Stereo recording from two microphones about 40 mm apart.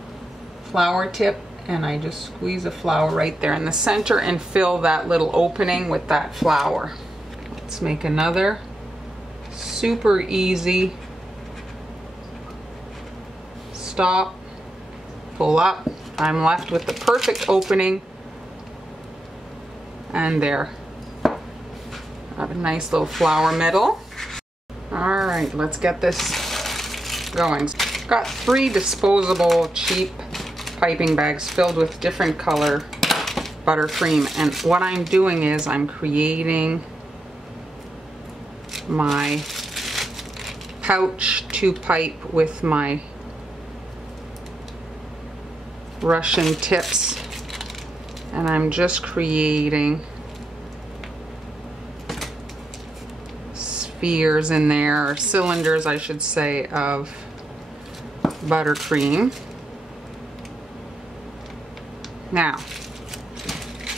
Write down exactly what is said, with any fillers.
flower tip, and I just squeeze a flower right there in the center and fill that little opening with that flower. Let's make another super easy stop, pull up. I'm left with the perfect opening, and there. I have a nice little flower middle. All right, let's get this going. Got three disposable cheap piping bags filled with different color buttercream, and what I'm doing is I'm creating my pouch to pipe with my Russian tips, and I'm just creating spheres in there, or cylinders I should say, of buttercream. Now,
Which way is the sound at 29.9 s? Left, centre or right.
Centre.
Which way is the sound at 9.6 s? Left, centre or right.
Centre.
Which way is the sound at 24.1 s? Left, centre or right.
Centre.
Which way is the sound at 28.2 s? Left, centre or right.
Centre.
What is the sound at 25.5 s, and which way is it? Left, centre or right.
Speech, centre.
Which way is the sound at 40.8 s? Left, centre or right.
Right.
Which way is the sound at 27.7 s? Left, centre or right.
Centre.